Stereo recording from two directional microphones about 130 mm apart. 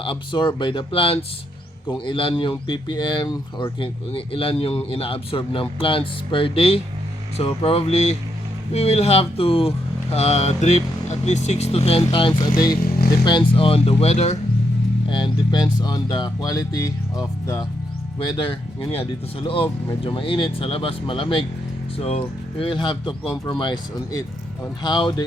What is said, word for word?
absorb by the plants, kung ilan yung P P M or kung ilan yung ina-absorb ng plants per day. So probably we will have to uh, drip at least six to ten times a day, depends on the weather and depends on the quality of the weather. Yun nga, dito sa loob medyo mainit, sa labas malamig, so we will have to compromise on it, on how they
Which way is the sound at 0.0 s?
40° left (ahead or behind).